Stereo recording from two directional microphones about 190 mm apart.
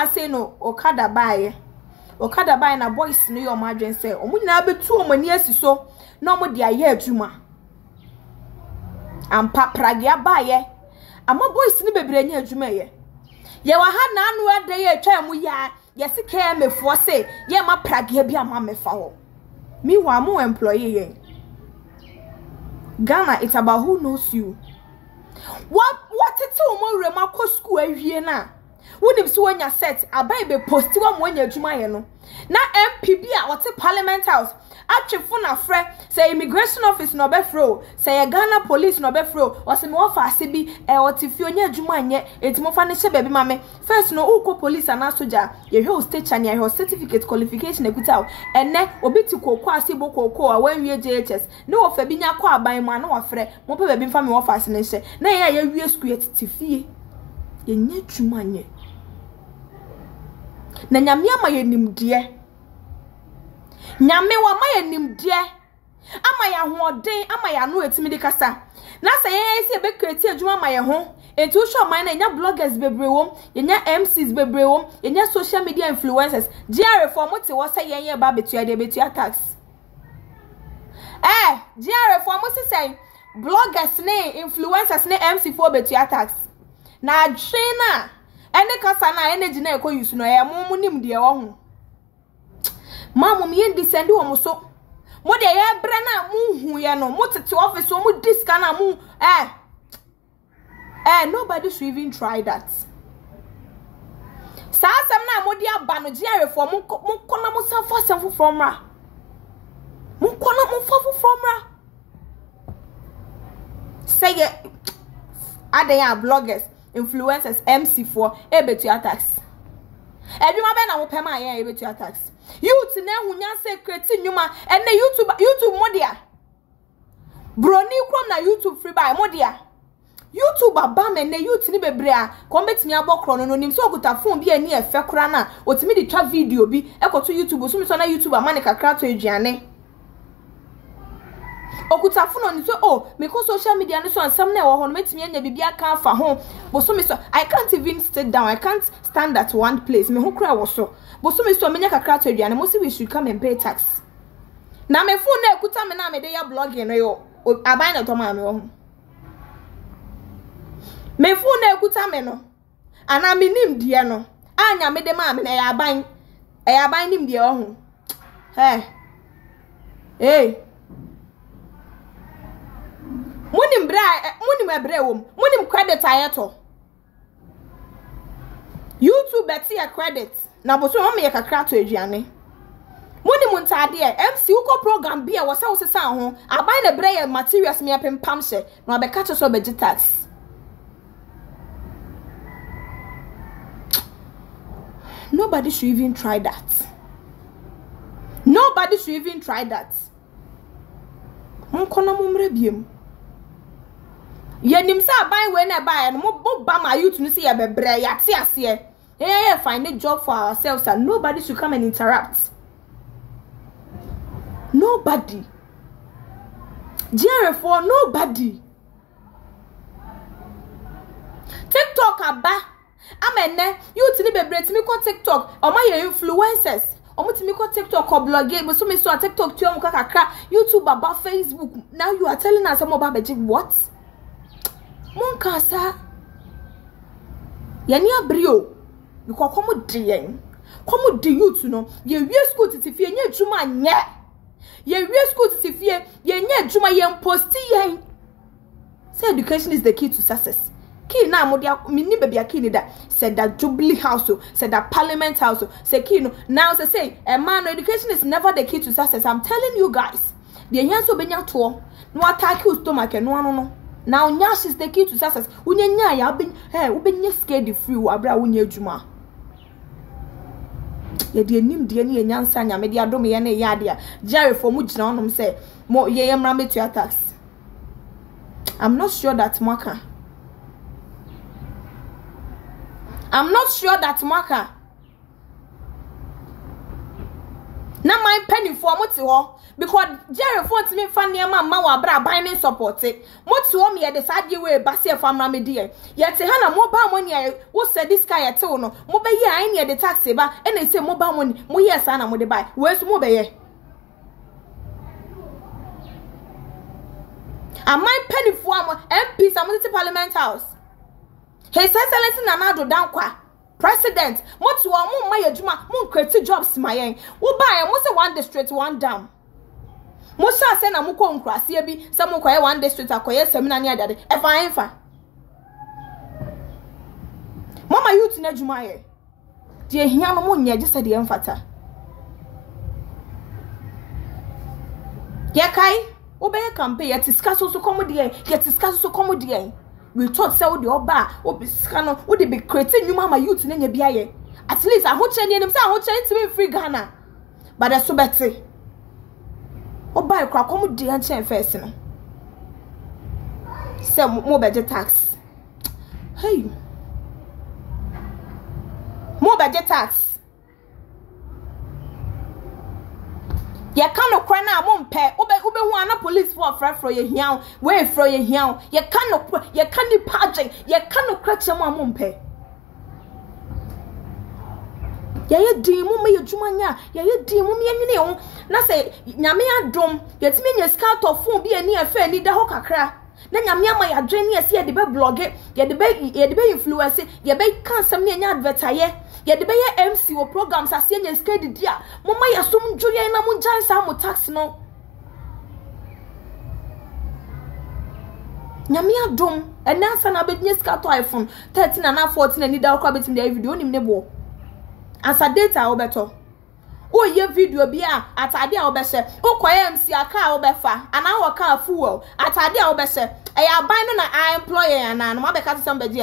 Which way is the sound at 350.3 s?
Centre (ahead or behind).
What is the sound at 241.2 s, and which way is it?
A woman's voice, 5° right (ahead or behind).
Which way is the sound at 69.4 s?
5° right (ahead or behind).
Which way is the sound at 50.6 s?
5° right (ahead or behind).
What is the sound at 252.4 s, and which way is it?
Speech, 20° right (ahead or behind).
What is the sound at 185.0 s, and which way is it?
A woman's voice, centre (ahead or behind).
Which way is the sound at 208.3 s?
5° right (ahead or behind).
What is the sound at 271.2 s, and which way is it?
A woman's voice, centre (ahead or behind).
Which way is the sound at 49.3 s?
25° right (ahead or behind).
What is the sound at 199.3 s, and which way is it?
A woman's voice, 5° right (ahead or behind).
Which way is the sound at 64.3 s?
Centre (ahead or behind).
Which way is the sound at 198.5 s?
Centre (ahead or behind).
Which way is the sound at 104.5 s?
5° right (ahead or behind).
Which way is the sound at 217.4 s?
5° right (ahead or behind).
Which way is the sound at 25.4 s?
5° right (ahead or behind).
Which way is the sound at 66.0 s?
5° right (ahead or behind).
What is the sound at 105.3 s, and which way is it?
A woman's voice, 5° right (ahead or behind).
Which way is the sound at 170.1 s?
Centre (ahead or behind).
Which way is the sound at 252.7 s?
Centre (ahead or behind).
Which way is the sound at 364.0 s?
5° left (ahead or behind).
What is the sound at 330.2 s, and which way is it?
A woman's voice, 5° left (ahead or behind).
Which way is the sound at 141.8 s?
Centre (ahead or behind).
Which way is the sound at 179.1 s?
Centre (ahead or behind).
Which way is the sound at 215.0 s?
5° right (ahead or behind).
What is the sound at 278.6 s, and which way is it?
A woman's voice, centre (ahead or behind).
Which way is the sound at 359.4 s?
Centre (ahead or behind).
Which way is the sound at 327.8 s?
Centre (ahead or behind).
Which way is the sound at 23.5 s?
5° right (ahead or behind).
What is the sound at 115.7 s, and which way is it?
A woman's voice, centre (ahead or behind).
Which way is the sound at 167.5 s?
5° right (ahead or behind).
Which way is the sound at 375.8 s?
Centre (ahead or behind).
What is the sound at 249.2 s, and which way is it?
A woman's voice, centre (ahead or behind).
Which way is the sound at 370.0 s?
5° right (ahead or behind).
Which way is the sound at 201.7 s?
Centre (ahead or behind).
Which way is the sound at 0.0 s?
5° right (ahead or behind).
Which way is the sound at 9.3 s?
5° right (ahead or behind).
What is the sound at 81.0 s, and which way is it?
A woman's voice, centre (ahead or behind).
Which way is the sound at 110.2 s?
20° right (ahead or behind).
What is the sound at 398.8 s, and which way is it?
A woman's voice, centre (ahead or behind).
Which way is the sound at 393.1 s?
10° right (ahead or behind).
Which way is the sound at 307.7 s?
Centre (ahead or behind).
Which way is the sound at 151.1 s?
Centre (ahead or behind).